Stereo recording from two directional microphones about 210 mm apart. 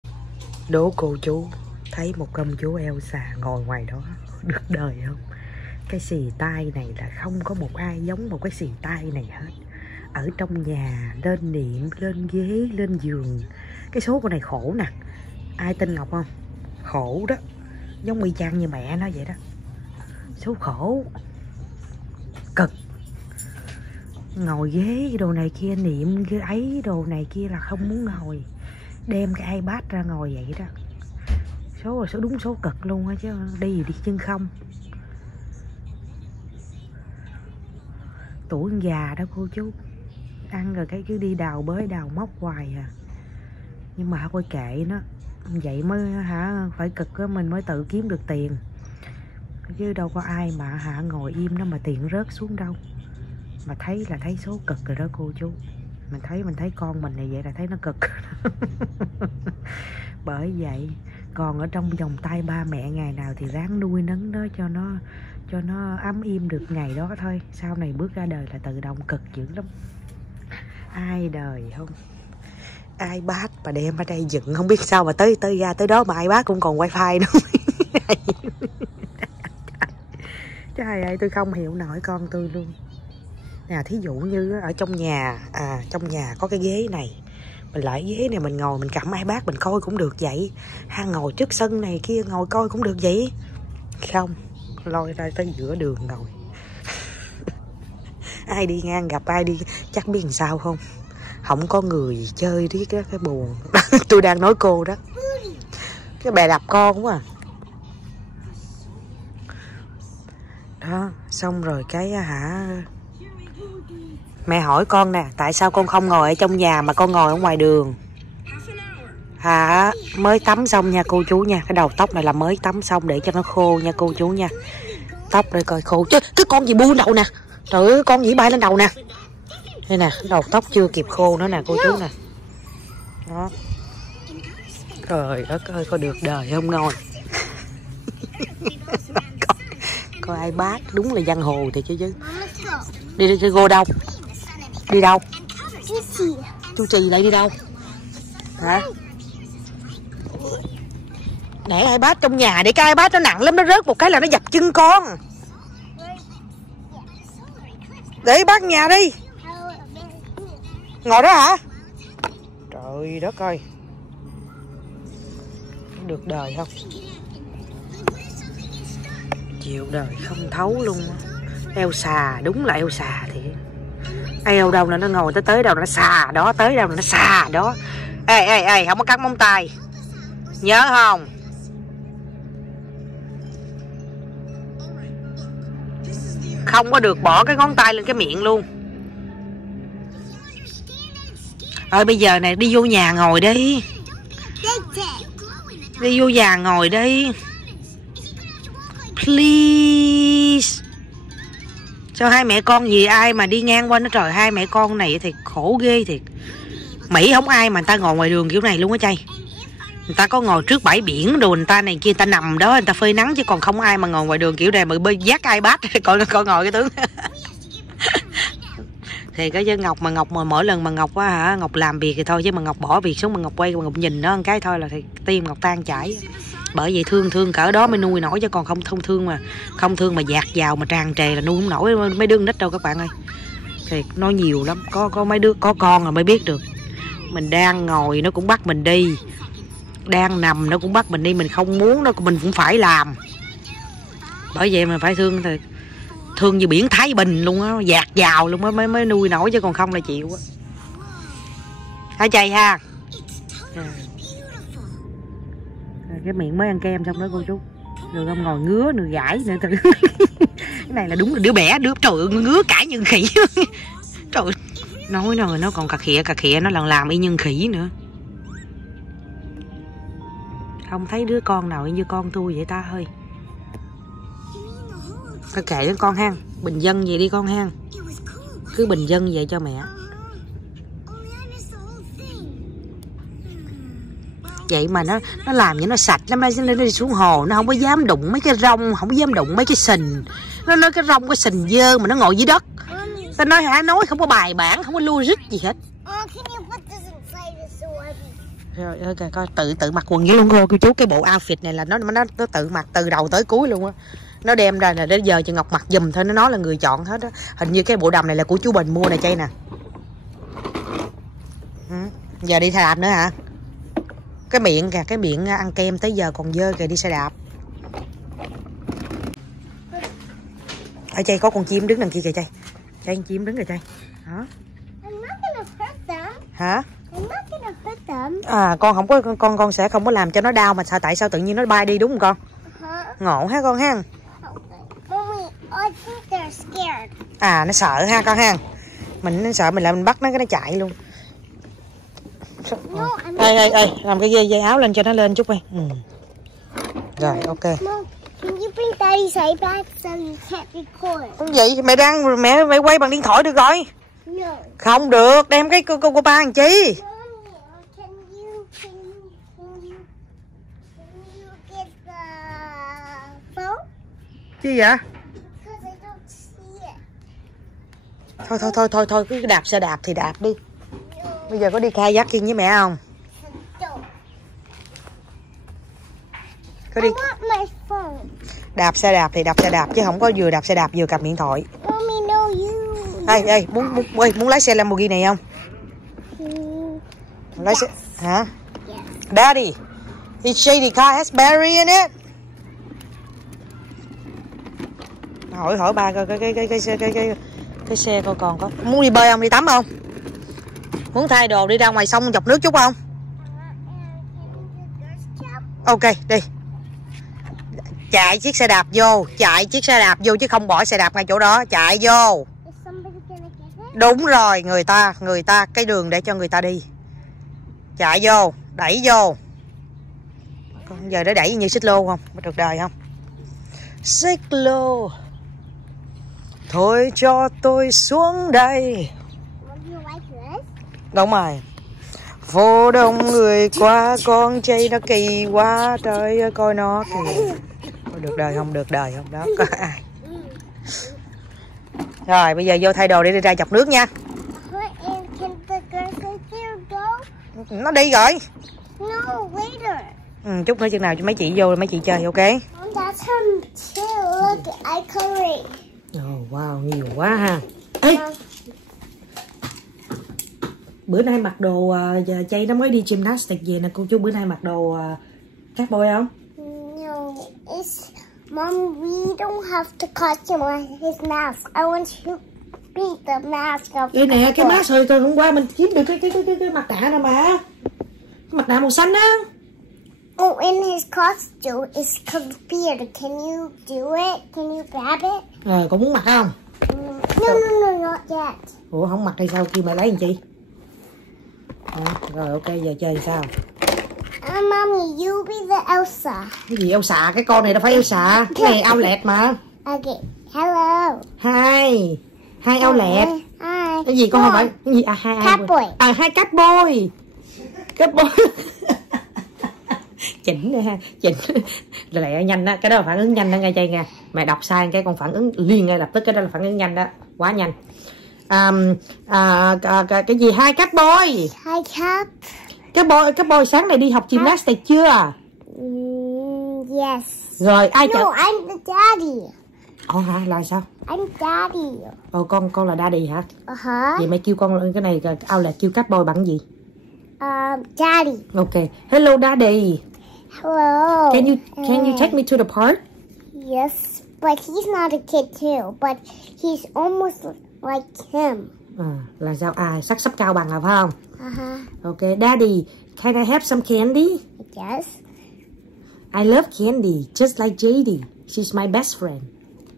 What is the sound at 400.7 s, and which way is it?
Typing, centre (ahead or behind).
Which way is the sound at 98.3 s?
15° right (ahead or behind).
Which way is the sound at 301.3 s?
25° right (ahead or behind).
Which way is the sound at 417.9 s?
15° right (ahead or behind).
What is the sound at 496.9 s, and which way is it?
A woman's voice, 20° right (ahead or behind).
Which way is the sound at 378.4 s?
15° right (ahead or behind).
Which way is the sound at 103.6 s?
15° right (ahead or behind).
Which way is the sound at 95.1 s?
10° right (ahead or behind).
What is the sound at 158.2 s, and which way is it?
Speech, 15° right (ahead or behind).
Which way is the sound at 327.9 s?
10° right (ahead or behind).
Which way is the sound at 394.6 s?
Centre (ahead or behind).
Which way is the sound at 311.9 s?
15° right (ahead or behind).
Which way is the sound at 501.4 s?
20° right (ahead or behind).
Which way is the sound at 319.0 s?
15° right (ahead or behind).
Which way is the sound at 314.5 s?
15° right (ahead or behind).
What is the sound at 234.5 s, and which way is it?
Speech, 10° right (ahead or behind).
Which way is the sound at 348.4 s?
5° left (ahead or behind).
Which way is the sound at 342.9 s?
5° right (ahead or behind).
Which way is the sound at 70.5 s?
Centre (ahead or behind).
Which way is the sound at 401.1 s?
25° right (ahead or behind).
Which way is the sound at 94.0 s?
10° right (ahead or behind).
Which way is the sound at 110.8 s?
15° right (ahead or behind).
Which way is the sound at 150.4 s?
25° left (ahead or behind).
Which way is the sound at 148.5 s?
10° left (ahead or behind).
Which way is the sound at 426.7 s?
15° right (ahead or behind).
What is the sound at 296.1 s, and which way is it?
Child singing, 5° right (ahead or behind).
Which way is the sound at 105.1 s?
5° right (ahead or behind).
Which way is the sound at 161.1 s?
10° right (ahead or behind).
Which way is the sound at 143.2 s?
20° right (ahead or behind).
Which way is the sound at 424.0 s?
15° right (ahead or behind).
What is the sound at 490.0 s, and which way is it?
A woman's voice, 25° right (ahead or behind).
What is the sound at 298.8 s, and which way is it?
Speech, 25° right (ahead or behind).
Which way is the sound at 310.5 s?
5° right (ahead or behind).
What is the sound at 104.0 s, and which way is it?
Speech, 15° right (ahead or behind).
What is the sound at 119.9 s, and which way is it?
Speech, centre (ahead or behind).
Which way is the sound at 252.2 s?
Centre (ahead or behind).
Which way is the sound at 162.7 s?
10° right (ahead or behind).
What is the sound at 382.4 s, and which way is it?
Cat, 10° right (ahead or behind).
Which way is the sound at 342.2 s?
15° right (ahead or behind).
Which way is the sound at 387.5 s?
15° right (ahead or behind).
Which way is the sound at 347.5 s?
15° right (ahead or behind).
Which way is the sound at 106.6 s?
20° right (ahead or behind).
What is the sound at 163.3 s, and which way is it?
Speech, 10° right (ahead or behind).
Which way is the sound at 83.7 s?
15° right (ahead or behind).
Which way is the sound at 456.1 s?
20° right (ahead or behind).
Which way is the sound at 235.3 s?
5° left (ahead or behind).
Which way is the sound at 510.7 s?
25° right (ahead or behind).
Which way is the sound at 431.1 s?
10° right (ahead or behind).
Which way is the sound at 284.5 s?
15° right (ahead or behind).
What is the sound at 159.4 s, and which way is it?
Vehicle, centre (ahead or behind).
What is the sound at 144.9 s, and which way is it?
Speech, 10° right (ahead or behind).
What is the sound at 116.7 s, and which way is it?
Speech, 10° right (ahead or behind).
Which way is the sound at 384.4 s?
15° right (ahead or behind).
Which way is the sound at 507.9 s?
25° right (ahead or behind).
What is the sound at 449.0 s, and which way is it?
A child's voice, centre (ahead or behind).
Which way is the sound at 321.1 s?
15° right (ahead or behind).